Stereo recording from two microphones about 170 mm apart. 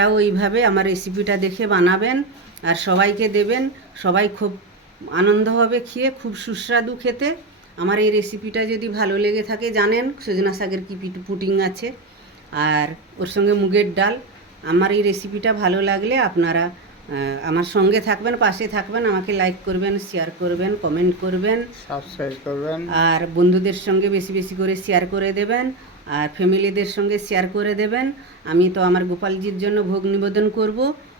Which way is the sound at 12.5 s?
90° right.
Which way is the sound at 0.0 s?
90° right.